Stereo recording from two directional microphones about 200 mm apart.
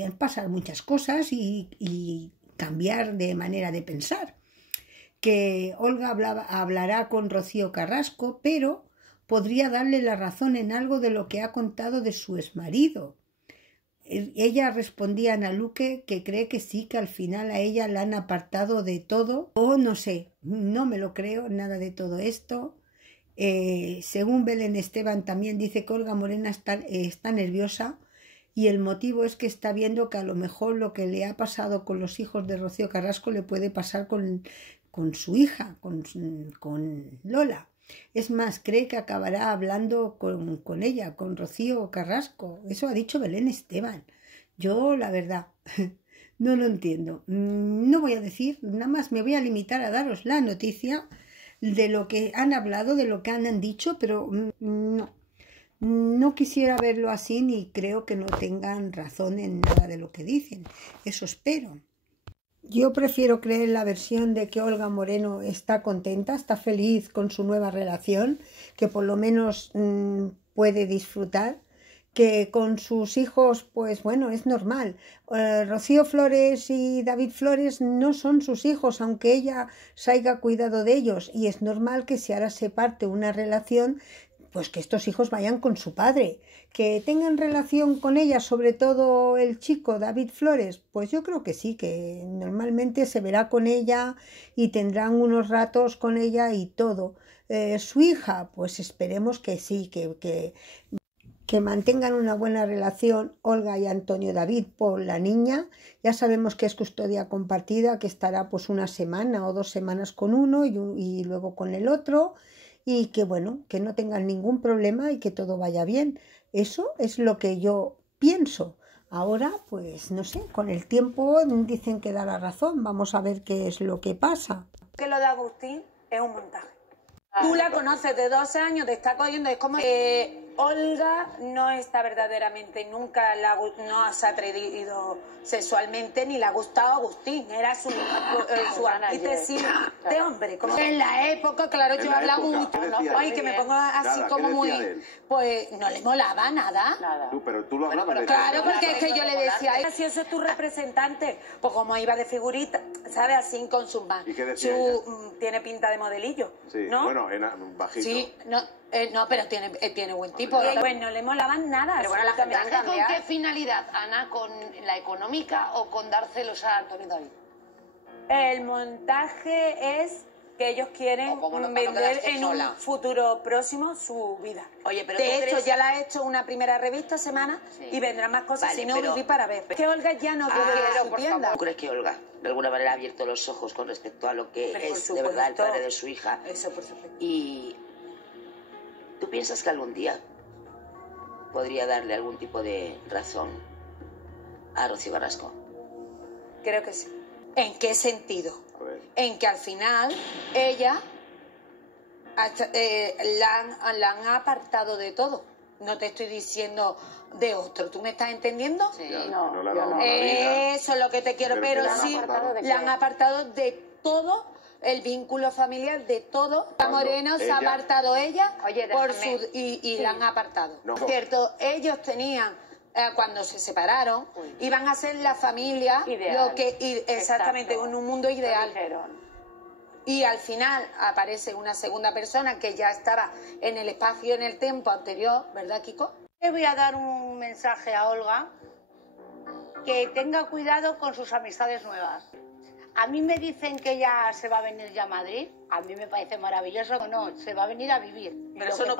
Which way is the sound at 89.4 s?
Centre (ahead or behind).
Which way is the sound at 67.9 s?
25° right (ahead or behind).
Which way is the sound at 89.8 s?
15° right (ahead or behind).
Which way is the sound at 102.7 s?
5° right (ahead or behind).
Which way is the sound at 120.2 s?
15° right (ahead or behind).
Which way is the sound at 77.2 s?
15° right (ahead or behind).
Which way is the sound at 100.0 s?
20° right (ahead or behind).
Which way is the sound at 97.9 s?
Centre (ahead or behind).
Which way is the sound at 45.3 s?
40° right (ahead or behind).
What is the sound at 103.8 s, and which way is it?
Speech, 20° right (ahead or behind).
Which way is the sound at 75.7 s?
Centre (ahead or behind).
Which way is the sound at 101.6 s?
10° right (ahead or behind).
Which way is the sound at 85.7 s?
20° right (ahead or behind).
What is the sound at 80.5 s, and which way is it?
Speech, 15° right (ahead or behind).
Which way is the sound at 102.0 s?
20° right (ahead or behind).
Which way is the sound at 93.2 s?
15° right (ahead or behind).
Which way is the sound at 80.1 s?
Centre (ahead or behind).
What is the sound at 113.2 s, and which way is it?
Speech, 20° right (ahead or behind).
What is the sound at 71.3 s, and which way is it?
Speech, 5° right (ahead or behind).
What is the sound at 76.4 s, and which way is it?
Speech, 20° right (ahead or behind).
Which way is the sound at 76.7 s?
Centre (ahead or behind).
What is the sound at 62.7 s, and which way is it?
Speech, 30° right (ahead or behind).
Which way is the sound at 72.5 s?
20° right (ahead or behind).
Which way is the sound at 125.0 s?
40° left (ahead or behind).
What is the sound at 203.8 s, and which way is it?
A woman's voice, 45° left (ahead or behind).